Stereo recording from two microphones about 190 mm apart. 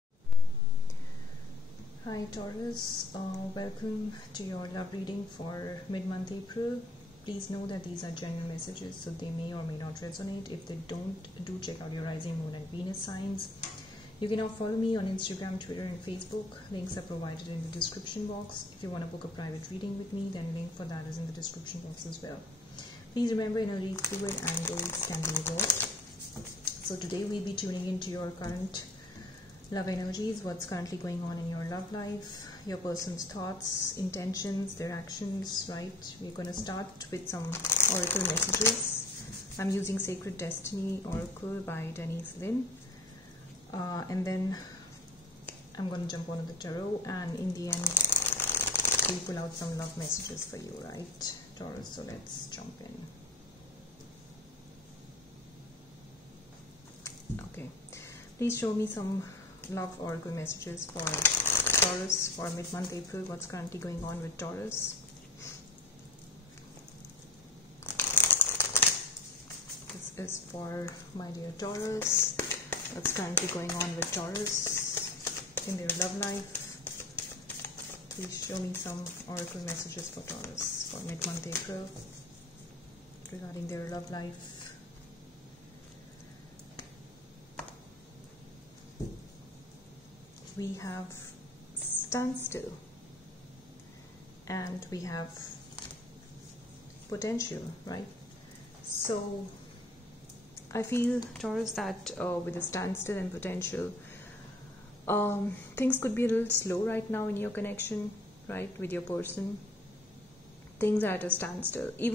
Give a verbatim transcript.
Hi Taurus, uh, welcome to your love reading for mid-month April. Please know that these are general messages, so they may or may not resonate. If they don't, do check out your rising moon and Venus signs. You can now follow me on Instagram, Twitter and Facebook. Links are provided in the description box. If you want to book a private reading with me, then link for that is in the description box as well. Please remember, energy fluid angles can be reversed. So today we'll be tuning into your current love energies, what's currently going on in your love life, your person's thoughts, intentions, their actions, right? We're going to start with some oracle messages. I'm using Sacred Destiny Oracle by Denise Linn. Uh, and then I'm going to jump onto the tarot, and in the end, we'll pull out some love messages for you, right, Taurus? So let's jump in. Okay. Please show me some love oracle messages for Taurus for mid-month April. What's currently going on with Taurus? This is for my dear Taurus. What's currently going on with Taurus in their love life? Please show me some oracle messages for Taurus for mid-month April regarding their love life. We have standstill and we have potential, right? So I feel, Taurus, that uh, with the standstill and potential, um, things could be a little slow right now in your connection, right, with your person. Things are at a standstill. Even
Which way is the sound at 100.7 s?
10° left (ahead or behind).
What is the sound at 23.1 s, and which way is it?
Speech, 20° left (ahead or behind).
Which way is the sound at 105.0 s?
10° left (ahead or behind).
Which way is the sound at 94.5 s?
15° left (ahead or behind).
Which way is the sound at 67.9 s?
10° left (ahead or behind).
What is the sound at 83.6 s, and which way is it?
Speech, 15° left (ahead or behind).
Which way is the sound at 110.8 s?
10° left (ahead or behind).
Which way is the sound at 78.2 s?
15° left (ahead or behind).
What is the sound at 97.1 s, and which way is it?
Speech, 15° left (ahead or behind).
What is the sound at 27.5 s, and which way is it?
A woman's voice, 20° left (ahead or behind).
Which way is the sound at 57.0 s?
15° left (ahead or behind).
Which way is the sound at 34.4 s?
15° left (ahead or behind).